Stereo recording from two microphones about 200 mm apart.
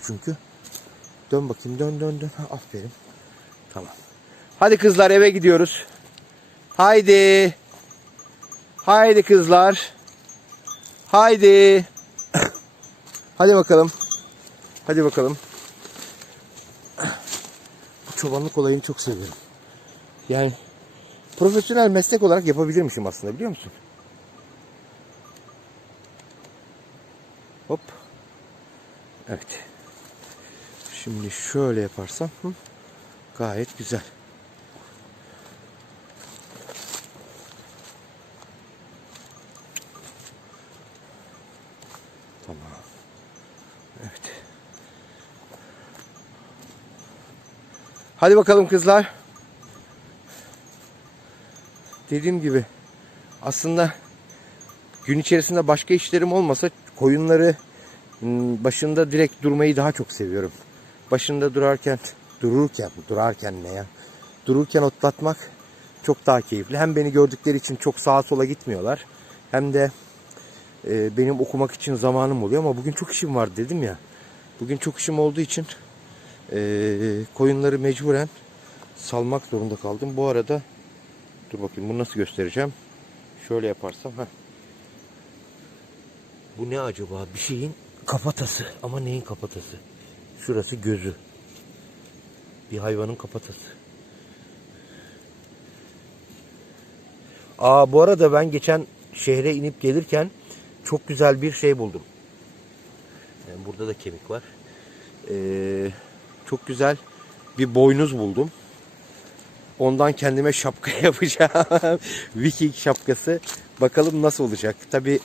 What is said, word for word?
Çünkü. Dön bakayım, dön dön dön. Ha, aferin. Tamam. Hadi kızlar, eve gidiyoruz. Haydi. Haydi kızlar. Haydi. Hadi bakalım. Hadi bakalım. Bu çobanlık olayını çok seviyorum. Yani profesyonel meslek olarak yapabilirmişim aslında, biliyor musun? Hop. Evet. Şimdi şöyle yaparsam hı, gayet güzel. Tamam. Evet. Hadi bakalım kızlar. Dediğim gibi aslında gün içerisinde başka işlerim olmasa koyunları başında direkt durmayı daha çok seviyorum. Başında durarken, dururken, durarken ne ya? Dururken otlatmak çok daha keyifli. Hem beni gördükleri için çok sağa sola gitmiyorlar. Hem de e, benim okumak için zamanım oluyor. Ama bugün çok işim var dedim ya. Bugün çok işim olduğu için e, koyunları mecburen salmak zorunda kaldım. Bu arada dur bakayım, bunu nasıl göstereceğim? Şöyle yaparsam. Heh. Bu ne acaba? Bir şeyin kafatası. Ama neyin kafatası? Şurası gözü. Bir hayvanın kafatası. Aa, bu arada ben geçen şehre inip gelirken çok güzel bir şey buldum. Yani burada da kemik var. Ee, çok güzel bir boynuz buldum. Ondan kendime şapka yapacağım. Viking şapkası. Bakalım nasıl olacak. Tabii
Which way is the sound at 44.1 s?
5° right (ahead or behind).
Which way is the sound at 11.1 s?
Centre (ahead or behind).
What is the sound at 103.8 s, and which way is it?
Speech, 5° right (ahead or behind).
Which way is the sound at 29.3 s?
10° right (ahead or behind).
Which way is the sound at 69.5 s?
15° right (ahead or behind).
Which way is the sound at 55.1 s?
5° right (ahead or behind).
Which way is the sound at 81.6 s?
5° right (ahead or behind).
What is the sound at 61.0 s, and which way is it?
A man's voice, 5° right (ahead or behind).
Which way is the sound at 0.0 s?
15° right (ahead or behind).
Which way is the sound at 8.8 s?
5° right (ahead or behind).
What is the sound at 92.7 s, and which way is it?
Speech, 10° right (ahead or behind).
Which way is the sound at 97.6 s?
10° right (ahead or behind).